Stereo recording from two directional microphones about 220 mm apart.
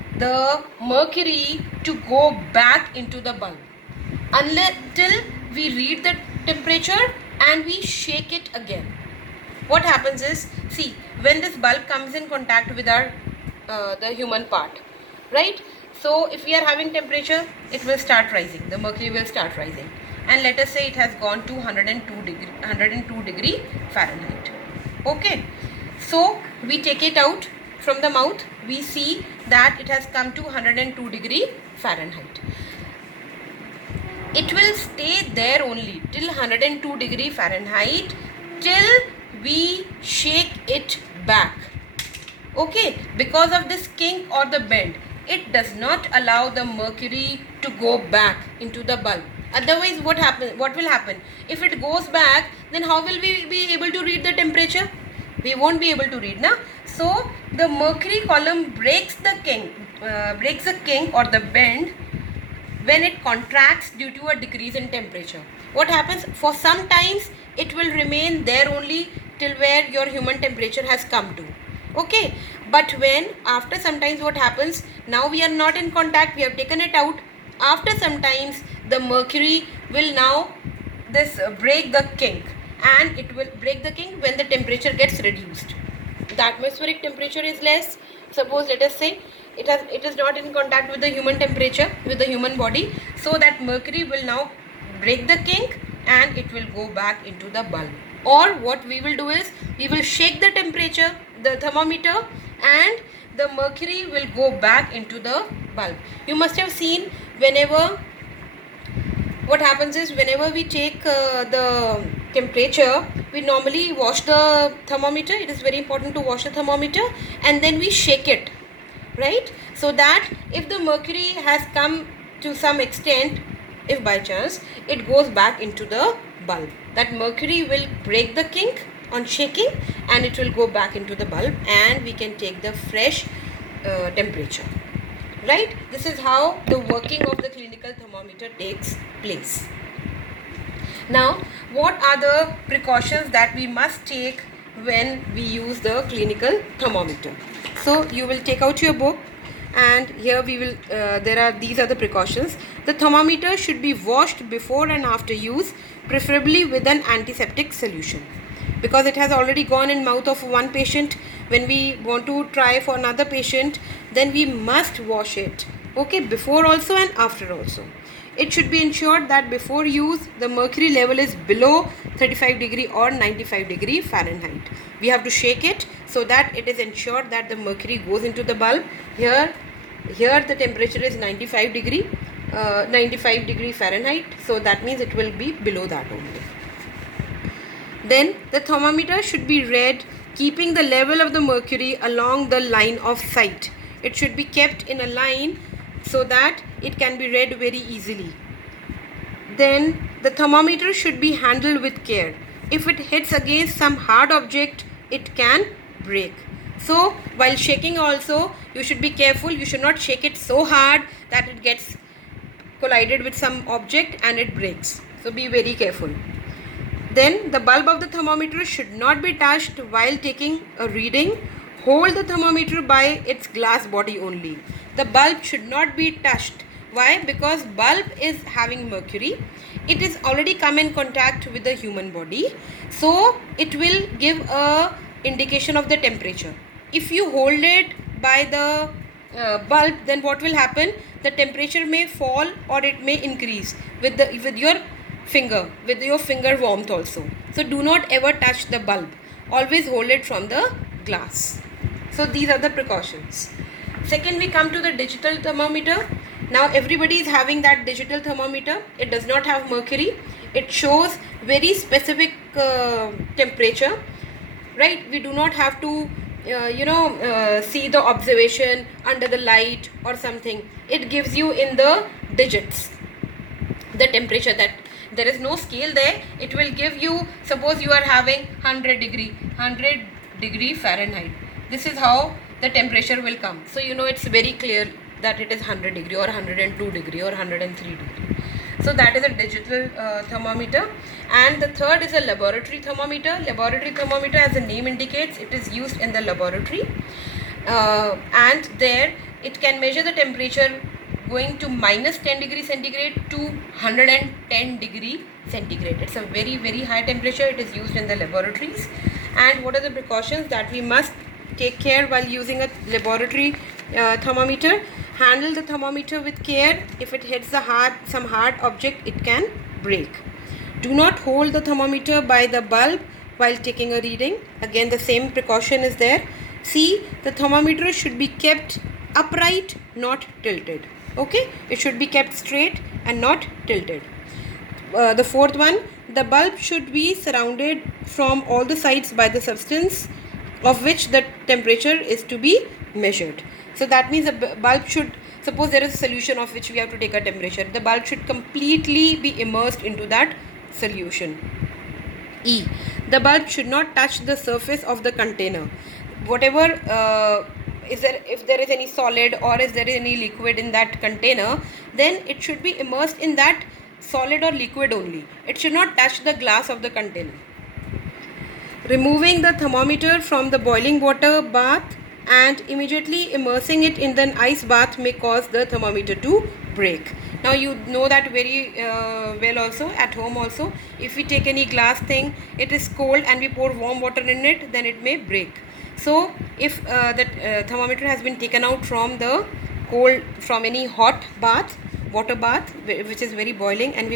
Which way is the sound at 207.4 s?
60° left (ahead or behind).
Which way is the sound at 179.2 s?
30° left (ahead or behind).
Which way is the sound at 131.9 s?
60° left (ahead or behind).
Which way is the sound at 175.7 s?
65° left (ahead or behind).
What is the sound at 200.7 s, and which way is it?
A woman's voice, 60° left (ahead or behind).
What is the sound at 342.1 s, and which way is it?
A woman's voice, 40° left (ahead or behind).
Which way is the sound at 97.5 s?
30° left (ahead or behind).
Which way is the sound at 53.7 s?
30° left (ahead or behind).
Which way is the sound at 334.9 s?
35° left (ahead or behind).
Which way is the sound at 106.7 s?
55° left (ahead or behind).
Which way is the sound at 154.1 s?
35° left (ahead or behind).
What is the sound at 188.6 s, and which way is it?
Speech, 40° left (ahead or behind).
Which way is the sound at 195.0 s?
60° left (ahead or behind).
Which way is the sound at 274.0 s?
30° left (ahead or behind).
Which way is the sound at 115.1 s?
55° left (ahead or behind).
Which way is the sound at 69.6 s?
30° left (ahead or behind).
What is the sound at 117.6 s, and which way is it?
A woman's voice, 55° left (ahead or behind).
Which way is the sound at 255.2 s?
30° left (ahead or behind).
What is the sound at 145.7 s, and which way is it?
Speech, 30° left (ahead or behind).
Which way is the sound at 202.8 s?
40° left (ahead or behind).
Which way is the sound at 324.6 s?
35° left (ahead or behind).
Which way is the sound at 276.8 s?
25° left (ahead or behind).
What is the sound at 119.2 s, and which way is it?
A woman's voice, 30° left (ahead or behind).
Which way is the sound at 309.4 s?
20° left (ahead or behind).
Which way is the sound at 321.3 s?
35° left (ahead or behind).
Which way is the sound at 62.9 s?
20° left (ahead or behind).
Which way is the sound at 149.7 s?
35° left (ahead or behind).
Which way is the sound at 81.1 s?
20° left (ahead or behind).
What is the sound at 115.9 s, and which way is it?
A woman's voice, 25° left (ahead or behind).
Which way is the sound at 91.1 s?
30° left (ahead or behind).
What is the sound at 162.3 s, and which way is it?
A woman's voice, 35° left (ahead or behind).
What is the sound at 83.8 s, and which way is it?
A woman's voice, 30° left (ahead or behind).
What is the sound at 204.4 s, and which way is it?
A woman's voice, 60° left (ahead or behind).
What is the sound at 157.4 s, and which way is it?
Speech, 40° left (ahead or behind).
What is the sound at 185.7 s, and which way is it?
Speech, 40° left (ahead or behind).